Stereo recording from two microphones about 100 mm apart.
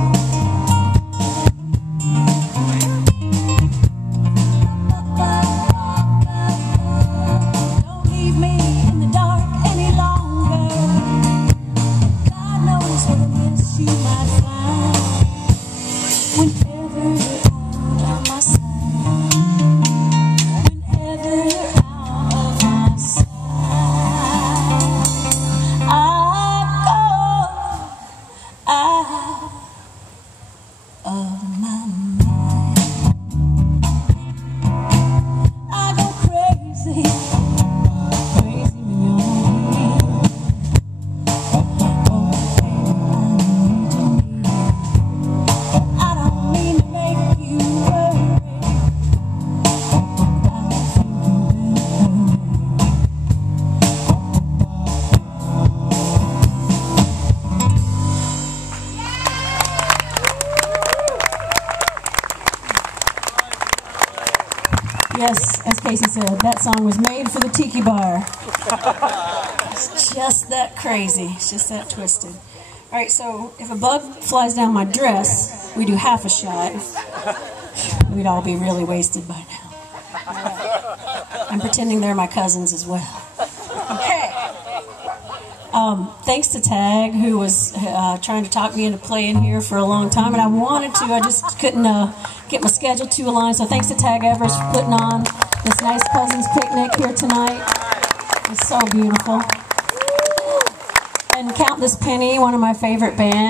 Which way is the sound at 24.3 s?
45° right (ahead or behind).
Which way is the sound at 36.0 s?
15° right (ahead or behind).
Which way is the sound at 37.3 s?
35° right (ahead or behind).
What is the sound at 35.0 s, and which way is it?
Music, 25° right (ahead or behind).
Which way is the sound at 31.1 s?
20° left (ahead or behind).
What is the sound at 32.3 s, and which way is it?
Music, 25° right (ahead or behind).